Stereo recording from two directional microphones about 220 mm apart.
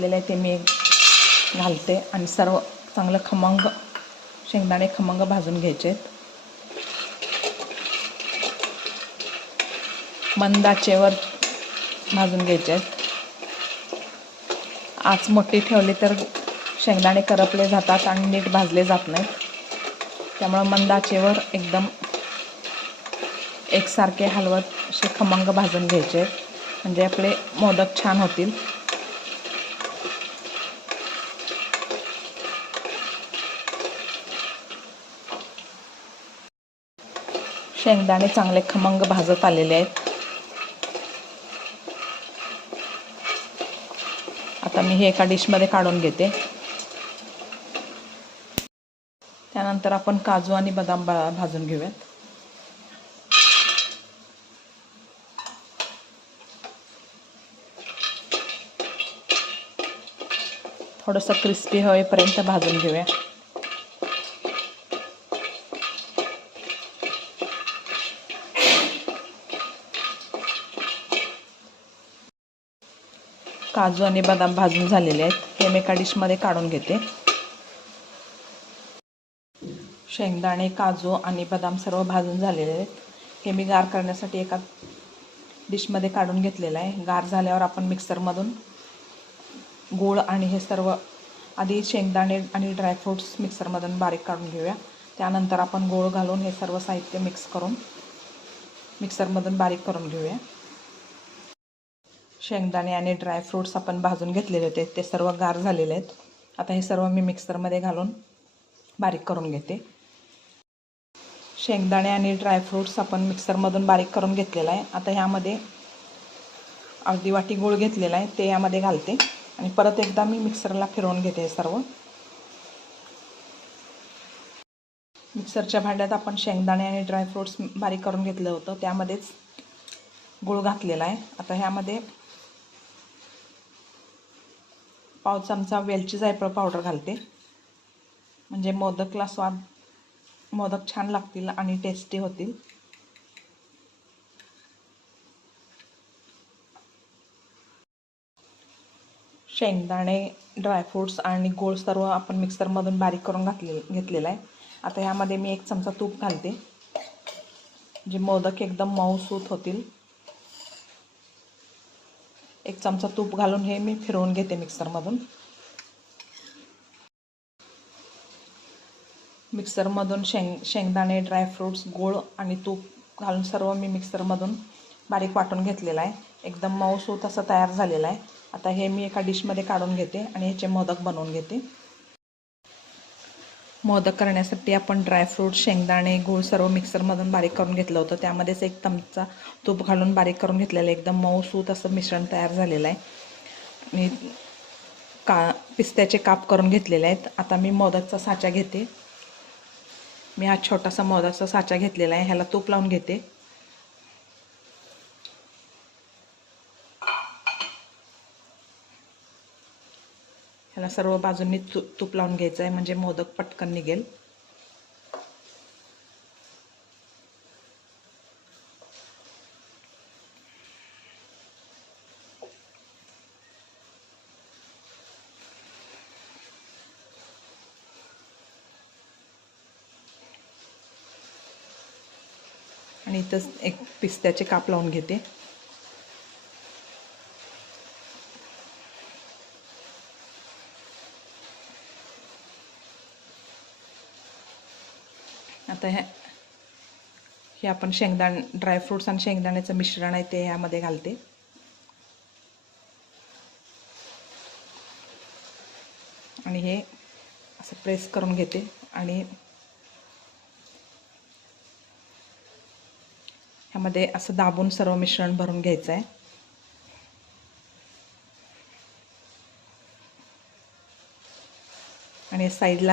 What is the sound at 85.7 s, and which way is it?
A woman's voice, 5° left (ahead or behind).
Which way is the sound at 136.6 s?
5° left (ahead or behind).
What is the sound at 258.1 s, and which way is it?
Speech, 45° left (ahead or behind).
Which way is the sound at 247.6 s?
45° left (ahead or behind).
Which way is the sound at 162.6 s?
Centre (ahead or behind).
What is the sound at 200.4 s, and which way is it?
Speech, 45° left (ahead or behind).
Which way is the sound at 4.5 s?
30° left (ahead or behind).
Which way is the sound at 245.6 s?
45° left (ahead or behind).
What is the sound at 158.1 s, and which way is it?
Speech, 10° left (ahead or behind).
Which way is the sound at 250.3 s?
45° left (ahead or behind).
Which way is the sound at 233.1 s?
45° left (ahead or behind).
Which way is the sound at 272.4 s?
45° left (ahead or behind).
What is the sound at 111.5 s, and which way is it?
A woman's voice, 5° left (ahead or behind).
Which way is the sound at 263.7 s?
45° left (ahead or behind).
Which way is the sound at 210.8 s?
45° left (ahead or behind).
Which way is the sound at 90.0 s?
Centre (ahead or behind).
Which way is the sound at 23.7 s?
Centre (ahead or behind).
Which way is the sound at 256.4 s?
45° left (ahead or behind).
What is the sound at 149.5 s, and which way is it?
Speech, 5° left (ahead or behind).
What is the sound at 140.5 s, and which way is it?
Speech, 5° left (ahead or behind).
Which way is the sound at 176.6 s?
5° left (ahead or behind).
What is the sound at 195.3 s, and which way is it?
Speech, 45° left (ahead or behind).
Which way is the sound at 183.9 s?
40° left (ahead or behind).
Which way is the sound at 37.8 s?
5° left (ahead or behind).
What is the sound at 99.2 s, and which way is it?
A woman's voice, centre (ahead or behind).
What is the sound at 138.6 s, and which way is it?
Speech, 5° left (ahead or behind).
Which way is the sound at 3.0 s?
30° left (ahead or behind).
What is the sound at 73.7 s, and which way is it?
A woman's voice, 5° left (ahead or behind).